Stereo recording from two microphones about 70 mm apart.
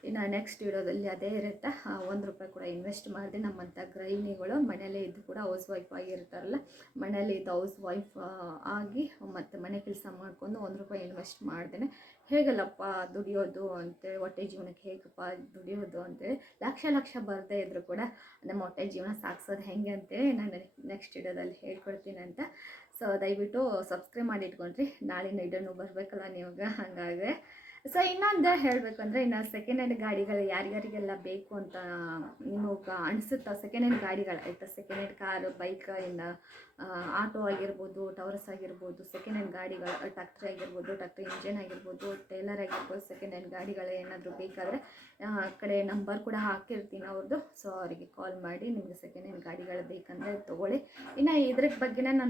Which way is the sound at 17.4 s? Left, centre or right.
Right.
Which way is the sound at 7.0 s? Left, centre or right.
Right.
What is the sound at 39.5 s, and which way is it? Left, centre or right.
A woman's voice, right.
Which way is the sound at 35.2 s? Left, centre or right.
Right.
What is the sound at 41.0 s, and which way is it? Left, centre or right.
A woman's voice, right.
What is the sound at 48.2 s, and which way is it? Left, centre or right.
A woman's voice, right.